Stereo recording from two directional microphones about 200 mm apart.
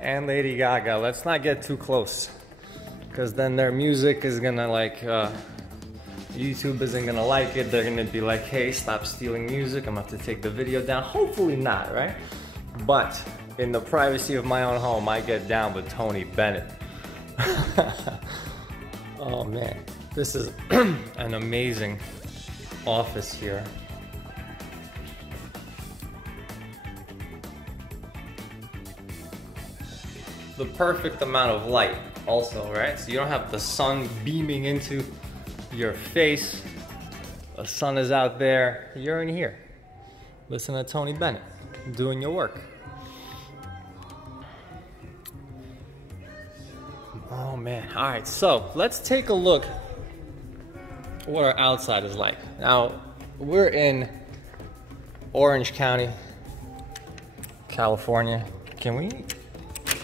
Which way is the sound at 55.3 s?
Centre (ahead or behind).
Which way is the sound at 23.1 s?
15° right (ahead or behind).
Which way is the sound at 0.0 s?
10° right (ahead or behind).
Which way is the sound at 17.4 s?
15° right (ahead or behind).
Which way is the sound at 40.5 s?
25° right (ahead or behind).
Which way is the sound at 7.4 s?
Centre (ahead or behind).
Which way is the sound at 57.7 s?
15° right (ahead or behind).